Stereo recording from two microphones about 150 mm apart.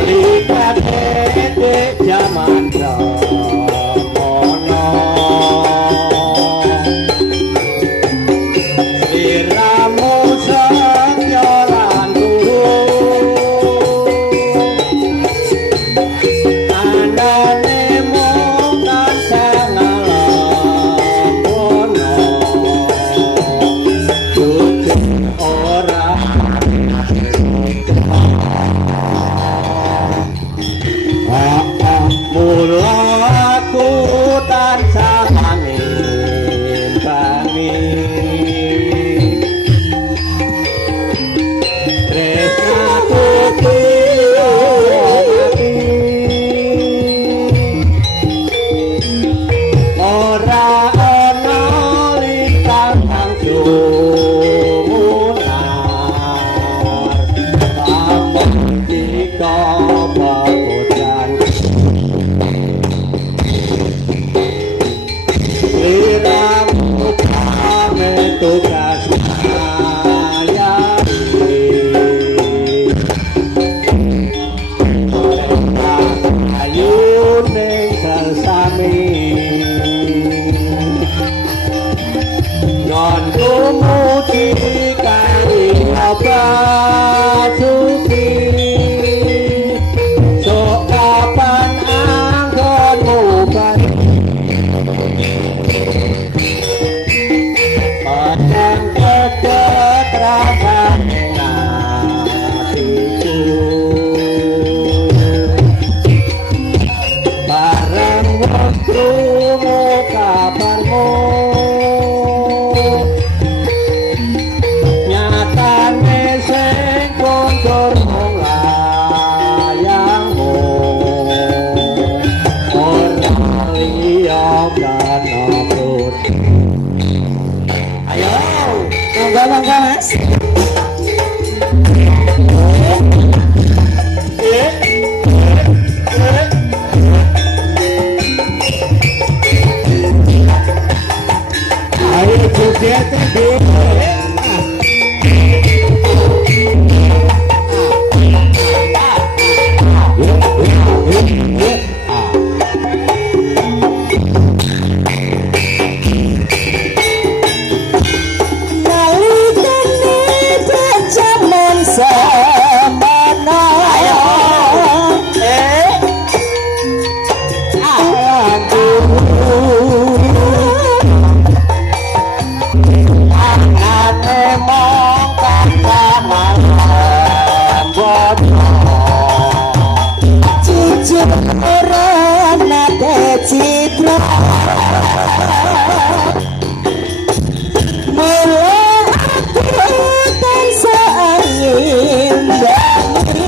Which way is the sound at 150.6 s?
45° right (ahead or behind).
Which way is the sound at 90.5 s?
40° right (ahead or behind).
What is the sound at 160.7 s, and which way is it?
Music, 20° right (ahead or behind).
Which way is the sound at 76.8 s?
45° right (ahead or behind).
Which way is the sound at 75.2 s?
40° right (ahead or behind).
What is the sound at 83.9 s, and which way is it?
Music, 25° right (ahead or behind).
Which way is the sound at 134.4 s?
45° right (ahead or behind).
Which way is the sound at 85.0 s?
40° right (ahead or behind).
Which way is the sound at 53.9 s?
45° right (ahead or behind).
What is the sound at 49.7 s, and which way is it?
Music, 50° right (ahead or behind).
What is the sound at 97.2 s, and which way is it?
Music, 40° right (ahead or behind).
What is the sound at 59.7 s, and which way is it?
Music, 40° right (ahead or behind).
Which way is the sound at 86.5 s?
45° right (ahead or behind).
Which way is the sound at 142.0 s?
45° right (ahead or behind).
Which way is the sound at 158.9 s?
50° right (ahead or behind).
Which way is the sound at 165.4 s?
20° right (ahead or behind).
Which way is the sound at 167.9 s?
45° right (ahead or behind).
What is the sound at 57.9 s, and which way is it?
Music, 45° right (ahead or behind).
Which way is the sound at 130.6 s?
40° right (ahead or behind).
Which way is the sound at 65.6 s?
40° right (ahead or behind).